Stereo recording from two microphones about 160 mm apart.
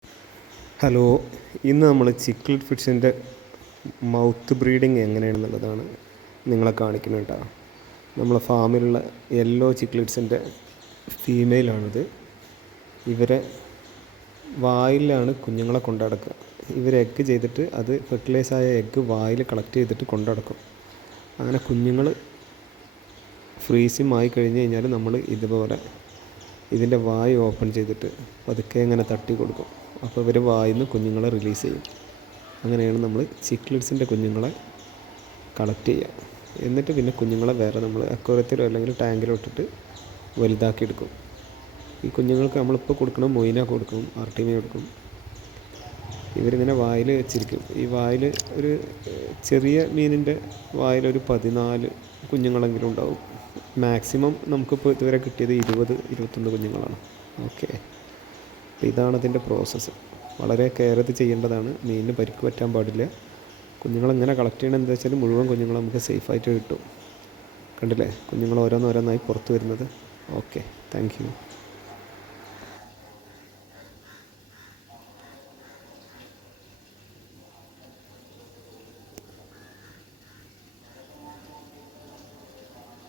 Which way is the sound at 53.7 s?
60° right (ahead or behind).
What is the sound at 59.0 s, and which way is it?
Speech, 55° right (ahead or behind).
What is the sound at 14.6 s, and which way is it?
Speech, 50° right (ahead or behind).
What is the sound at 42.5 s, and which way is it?
Speech, 60° right (ahead or behind).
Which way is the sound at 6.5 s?
55° right (ahead or behind).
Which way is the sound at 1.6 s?
50° right (ahead or behind).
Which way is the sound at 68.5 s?
55° right (ahead or behind).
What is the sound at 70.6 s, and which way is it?
Speech, 65° right (ahead or behind).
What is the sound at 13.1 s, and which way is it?
Speech, 50° right (ahead or behind).